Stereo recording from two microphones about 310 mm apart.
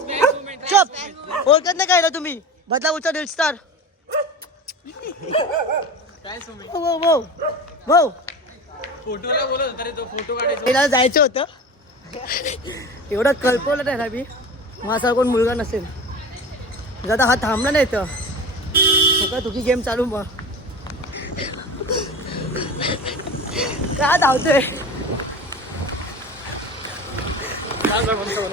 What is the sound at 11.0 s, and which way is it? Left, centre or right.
A man's voice, left.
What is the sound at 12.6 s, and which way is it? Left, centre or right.
Speech, centre.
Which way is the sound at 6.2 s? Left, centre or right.
Centre.